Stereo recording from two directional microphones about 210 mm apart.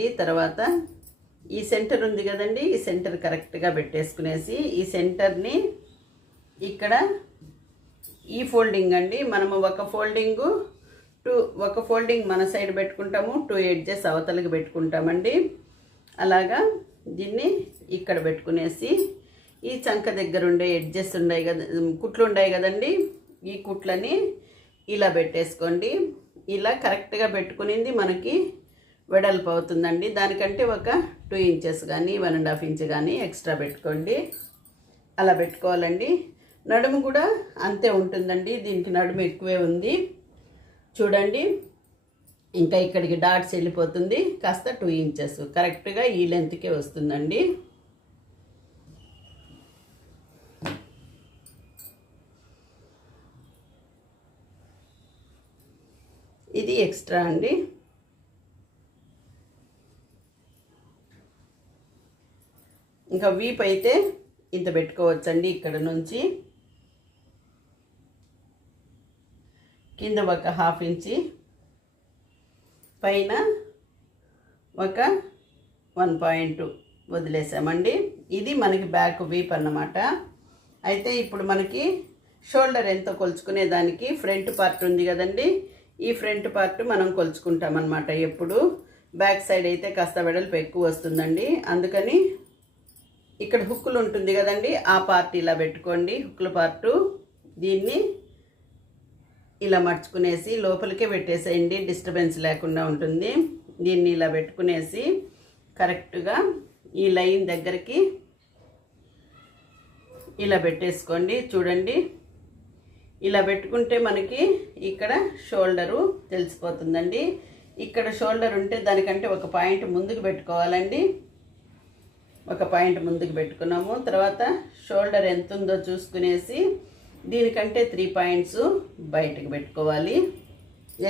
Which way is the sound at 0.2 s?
10° right (ahead or behind).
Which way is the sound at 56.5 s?
15° right (ahead or behind).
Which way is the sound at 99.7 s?
15° right (ahead or behind).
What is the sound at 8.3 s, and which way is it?
Speech, 10° right (ahead or behind).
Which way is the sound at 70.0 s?
15° right (ahead or behind).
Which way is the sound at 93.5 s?
15° right (ahead or behind).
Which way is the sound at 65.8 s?
20° right (ahead or behind).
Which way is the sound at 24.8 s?
15° right (ahead or behind).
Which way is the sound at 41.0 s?
25° right (ahead or behind).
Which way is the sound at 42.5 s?
20° right (ahead or behind).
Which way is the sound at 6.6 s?
10° right (ahead or behind).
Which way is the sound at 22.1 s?
10° right (ahead or behind).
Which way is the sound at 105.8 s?
10° right (ahead or behind).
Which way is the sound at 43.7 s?
20° right (ahead or behind).